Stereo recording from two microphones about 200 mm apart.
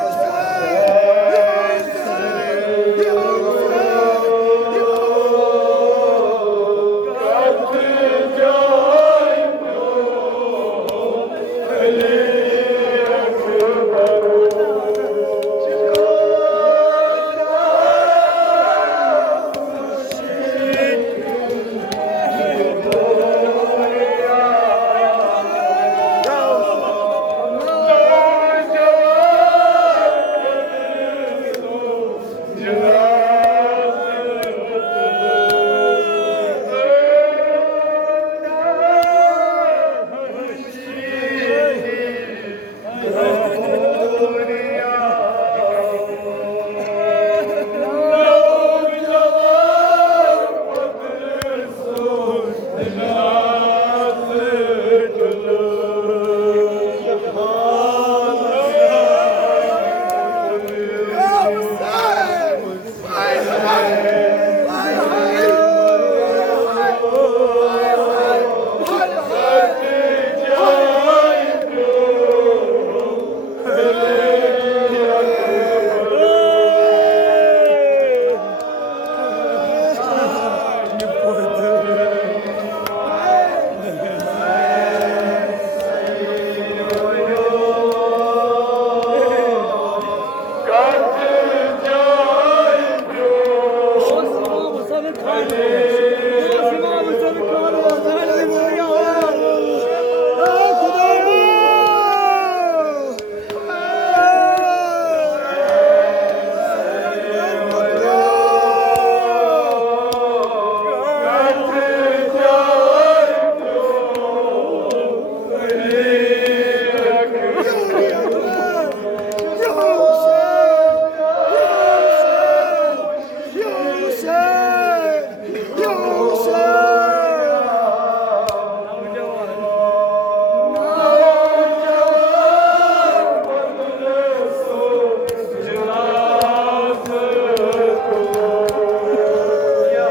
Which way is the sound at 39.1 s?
55° right (ahead or behind).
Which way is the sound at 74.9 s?
35° right (ahead or behind).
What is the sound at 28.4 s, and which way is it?
Music, 55° right (ahead or behind).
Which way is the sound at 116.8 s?
55° right (ahead or behind).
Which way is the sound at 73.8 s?
20° right (ahead or behind).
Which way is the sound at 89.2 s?
40° right (ahead or behind).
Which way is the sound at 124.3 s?
10° right (ahead or behind).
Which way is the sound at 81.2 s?
15° right (ahead or behind).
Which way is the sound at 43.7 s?
50° right (ahead or behind).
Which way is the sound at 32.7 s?
50° right (ahead or behind).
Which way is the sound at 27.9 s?
35° right (ahead or behind).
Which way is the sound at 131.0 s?
15° right (ahead or behind).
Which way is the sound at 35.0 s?
45° right (ahead or behind).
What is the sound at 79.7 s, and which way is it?
Music, 45° right (ahead or behind).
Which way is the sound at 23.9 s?
50° right (ahead or behind).